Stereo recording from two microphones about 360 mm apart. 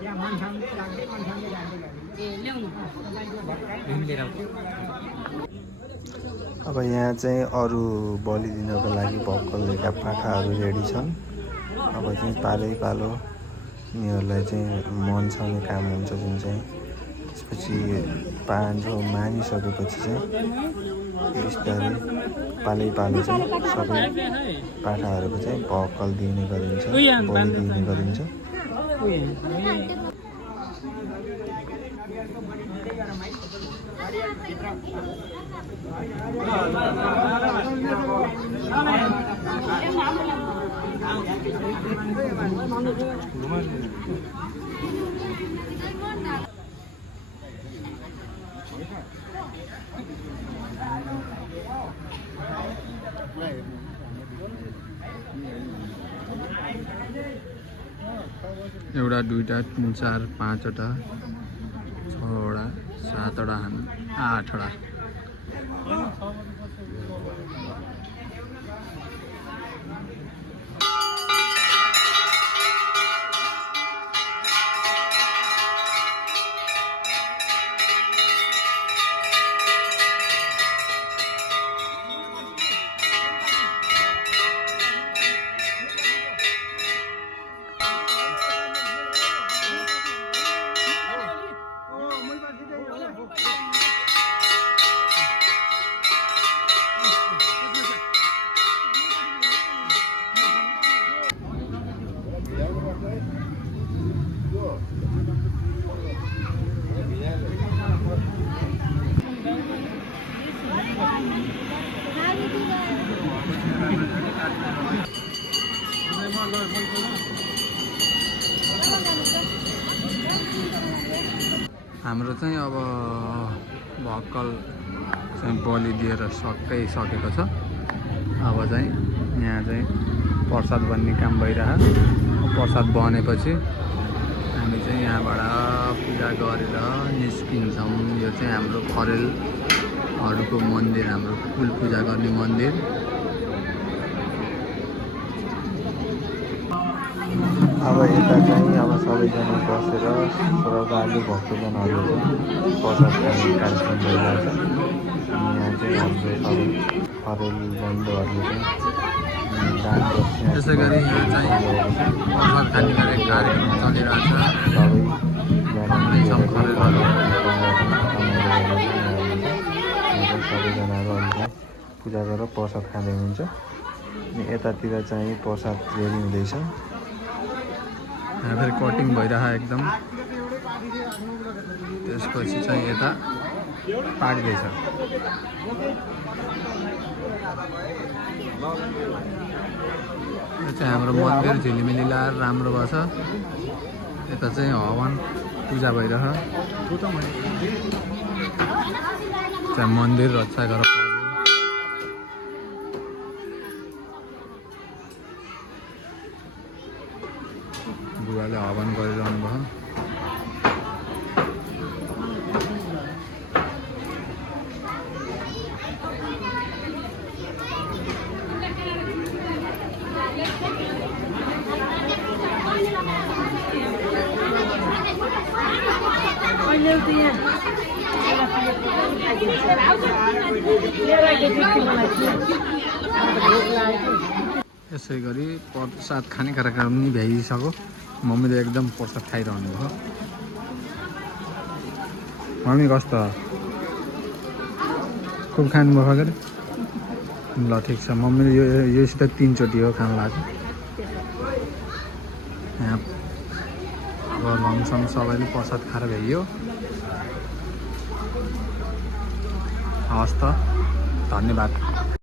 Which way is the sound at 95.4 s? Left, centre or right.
Centre.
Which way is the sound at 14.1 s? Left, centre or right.
Centre.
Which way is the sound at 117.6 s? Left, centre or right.
Centre.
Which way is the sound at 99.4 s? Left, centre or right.
Centre.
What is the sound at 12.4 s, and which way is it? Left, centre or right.
Speech, centre.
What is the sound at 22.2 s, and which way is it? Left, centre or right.
Speech, centre.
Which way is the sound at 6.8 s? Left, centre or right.
Centre.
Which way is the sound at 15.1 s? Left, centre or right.
Centre.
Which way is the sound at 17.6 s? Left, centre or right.
Centre.